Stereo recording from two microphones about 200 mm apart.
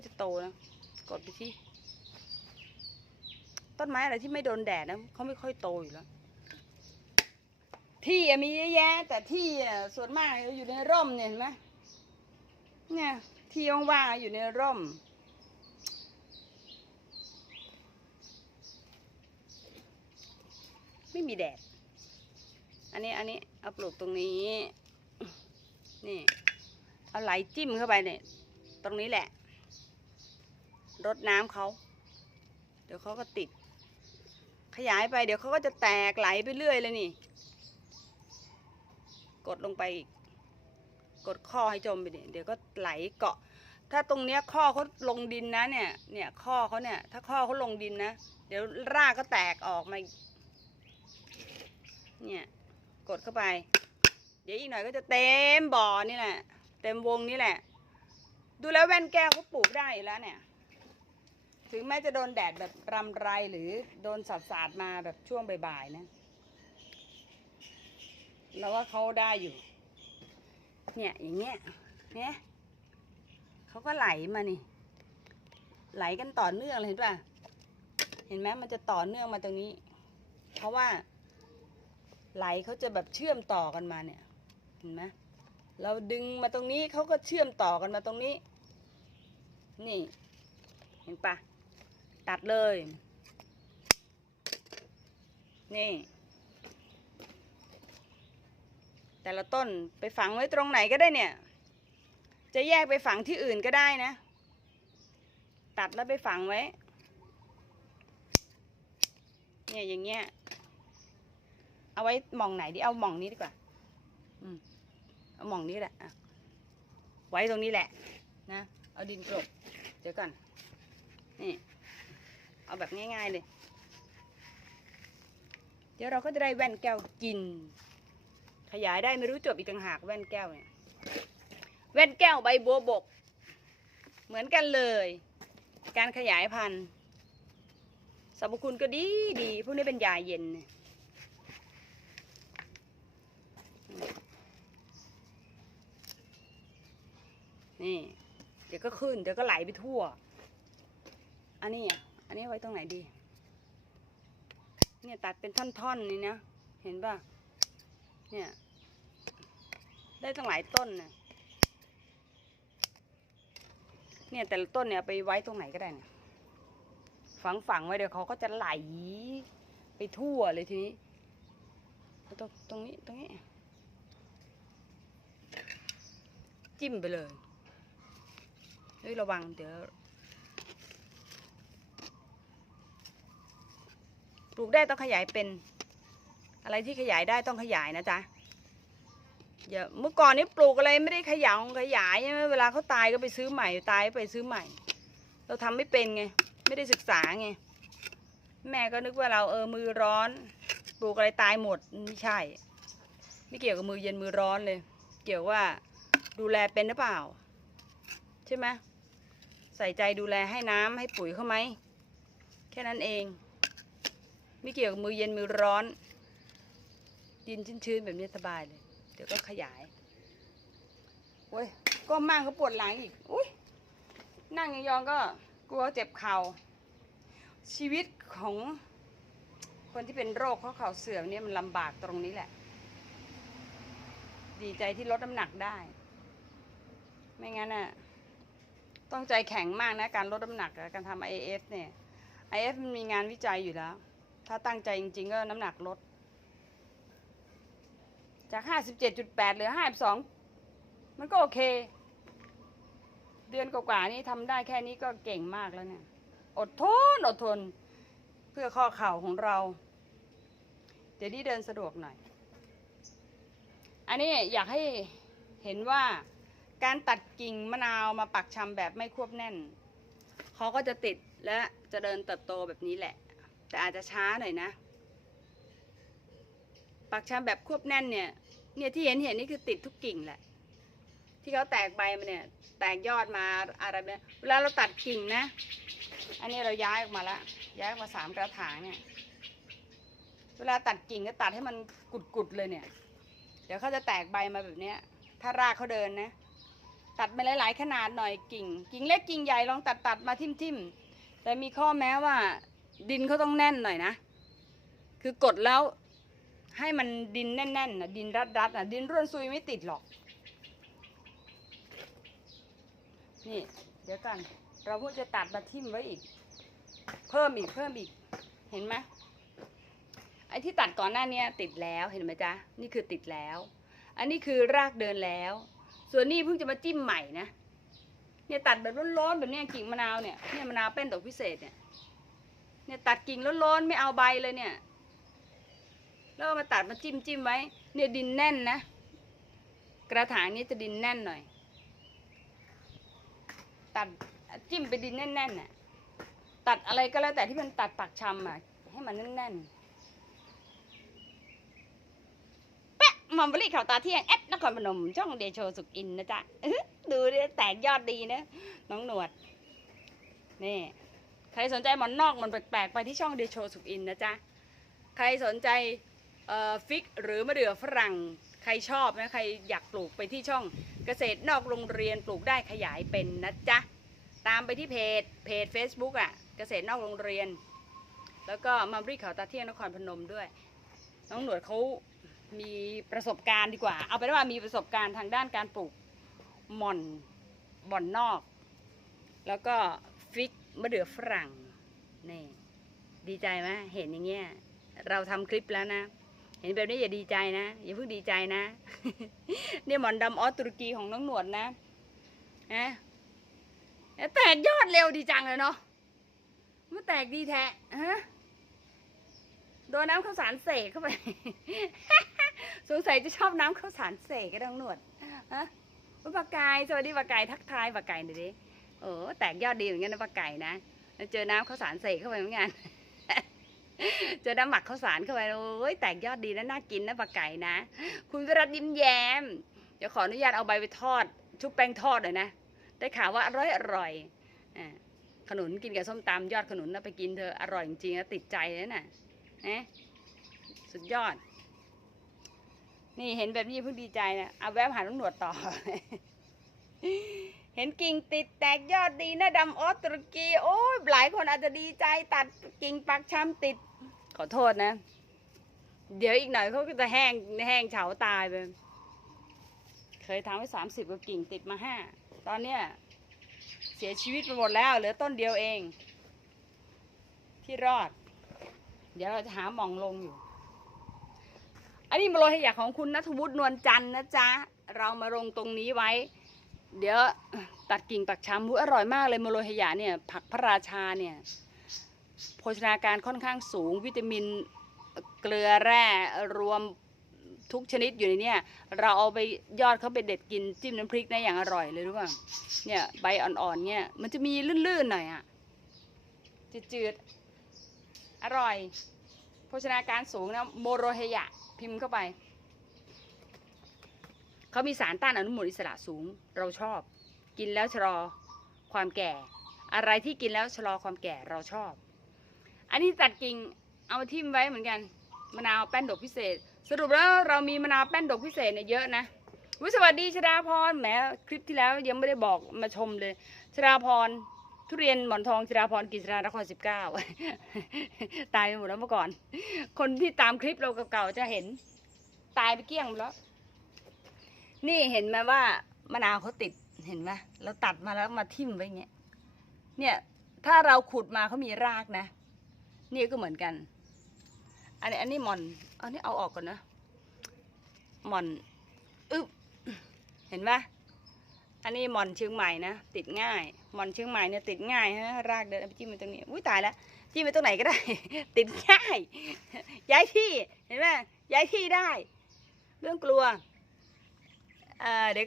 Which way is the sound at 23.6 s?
Centre (ahead or behind).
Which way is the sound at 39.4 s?
Centre (ahead or behind).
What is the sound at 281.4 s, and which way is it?
A woman's voice, 5° right (ahead or behind).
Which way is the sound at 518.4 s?
5° right (ahead or behind).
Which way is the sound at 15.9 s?
15° right (ahead or behind).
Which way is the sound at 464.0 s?
Centre (ahead or behind).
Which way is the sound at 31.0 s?
Centre (ahead or behind).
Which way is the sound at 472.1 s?
5° left (ahead or behind).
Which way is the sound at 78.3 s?
15° left (ahead or behind).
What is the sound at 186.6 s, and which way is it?
A woman's voice, centre (ahead or behind).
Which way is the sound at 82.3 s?
15° left (ahead or behind).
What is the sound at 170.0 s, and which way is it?
Speech, 5° left (ahead or behind).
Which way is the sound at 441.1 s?
Centre (ahead or behind).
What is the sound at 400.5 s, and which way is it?
A woman's voice, 5° left (ahead or behind).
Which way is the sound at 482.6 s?
Centre (ahead or behind).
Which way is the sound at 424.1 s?
Centre (ahead or behind).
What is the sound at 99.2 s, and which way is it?
A woman's voice, centre (ahead or behind).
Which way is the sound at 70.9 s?
10° left (ahead or behind).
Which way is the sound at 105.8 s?
10° right (ahead or behind).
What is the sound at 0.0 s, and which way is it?
Speech, centre (ahead or behind).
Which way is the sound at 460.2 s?
5° left (ahead or behind).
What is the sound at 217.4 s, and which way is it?
Speech, centre (ahead or behind).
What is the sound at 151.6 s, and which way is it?
Speech, 15° right (ahead or behind).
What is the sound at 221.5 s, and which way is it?
Speech, 20° right (ahead or behind).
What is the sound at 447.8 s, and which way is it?
A woman's voice, 5° right (ahead or behind).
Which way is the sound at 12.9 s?
10° right (ahead or behind).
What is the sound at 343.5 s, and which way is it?
Finger snapping, 5° right (ahead or behind).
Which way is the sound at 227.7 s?
Centre (ahead or behind).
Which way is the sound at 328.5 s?
10° left (ahead or behind).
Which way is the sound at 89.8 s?
20° left (ahead or behind).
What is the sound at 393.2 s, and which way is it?
Speech, centre (ahead or behind).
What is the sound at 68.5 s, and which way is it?
Speech, 20° right (ahead or behind).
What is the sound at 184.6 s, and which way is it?
A woman's voice, centre (ahead or behind).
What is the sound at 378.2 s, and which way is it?
Speech, 5° right (ahead or behind).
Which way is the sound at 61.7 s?
10° right (ahead or behind).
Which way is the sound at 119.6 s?
40° right (ahead or behind).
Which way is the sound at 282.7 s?
5° right (ahead or behind).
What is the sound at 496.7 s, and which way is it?
Speech, 5° left (ahead or behind).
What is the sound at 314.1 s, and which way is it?
A woman's voice, 15° left (ahead or behind).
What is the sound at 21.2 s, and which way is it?
A woman's voice, centre (ahead or behind).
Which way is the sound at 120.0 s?
20° right (ahead or behind).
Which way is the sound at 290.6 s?
Centre (ahead or behind).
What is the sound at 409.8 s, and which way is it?
A woman's voice, 10° right (ahead or behind).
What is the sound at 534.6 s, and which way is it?
A woman's voice, 10° left (ahead or behind).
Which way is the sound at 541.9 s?
10° right (ahead or behind).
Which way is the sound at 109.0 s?
25° right (ahead or behind).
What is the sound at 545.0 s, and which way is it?
Speech, centre (ahead or behind).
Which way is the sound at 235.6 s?
Centre (ahead or behind).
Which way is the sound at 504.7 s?
5° left (ahead or behind).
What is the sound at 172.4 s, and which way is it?
A woman's voice, 5° left (ahead or behind).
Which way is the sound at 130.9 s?
25° right (ahead or behind).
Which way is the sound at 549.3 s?
Centre (ahead or behind).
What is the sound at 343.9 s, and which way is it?
A woman's voice, 5° left (ahead or behind).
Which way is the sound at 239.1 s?
5° left (ahead or behind).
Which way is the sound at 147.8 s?
5° right (ahead or behind).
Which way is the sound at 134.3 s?
Centre (ahead or behind).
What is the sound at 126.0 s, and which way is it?
Speech, 5° right (ahead or behind).